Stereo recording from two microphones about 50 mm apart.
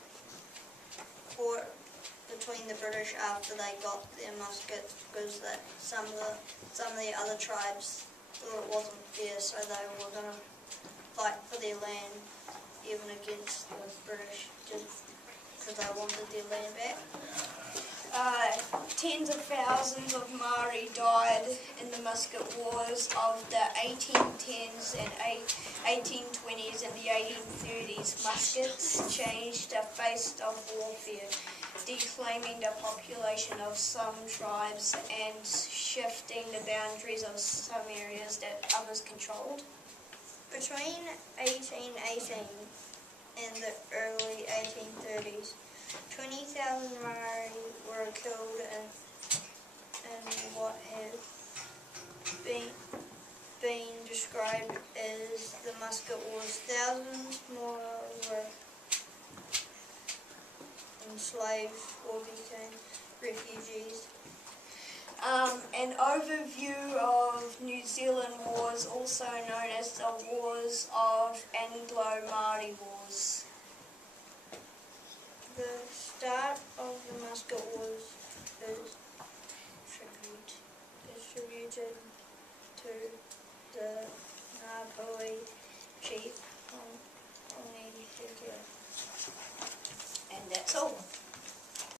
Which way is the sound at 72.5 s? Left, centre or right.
Centre.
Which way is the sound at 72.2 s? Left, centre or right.
Centre.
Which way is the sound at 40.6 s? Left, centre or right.
Centre.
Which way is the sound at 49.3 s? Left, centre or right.
Right.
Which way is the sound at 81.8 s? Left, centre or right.
Centre.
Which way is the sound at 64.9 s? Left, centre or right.
Centre.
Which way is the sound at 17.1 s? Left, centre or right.
Right.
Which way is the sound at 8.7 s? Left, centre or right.
Centre.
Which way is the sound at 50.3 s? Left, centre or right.
Centre.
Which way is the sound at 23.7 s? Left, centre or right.
Centre.